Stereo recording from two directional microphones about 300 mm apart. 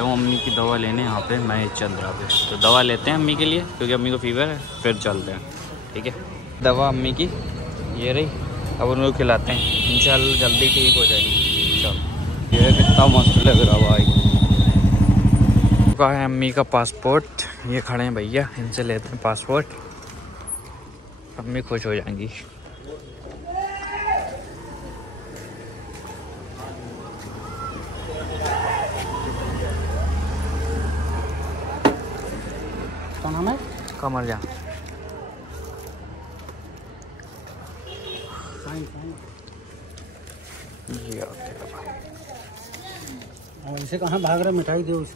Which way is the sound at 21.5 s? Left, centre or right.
Centre.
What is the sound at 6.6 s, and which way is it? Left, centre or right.
Speech, centre.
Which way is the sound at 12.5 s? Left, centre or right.
Centre.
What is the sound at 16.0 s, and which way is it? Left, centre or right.
Speech, centre.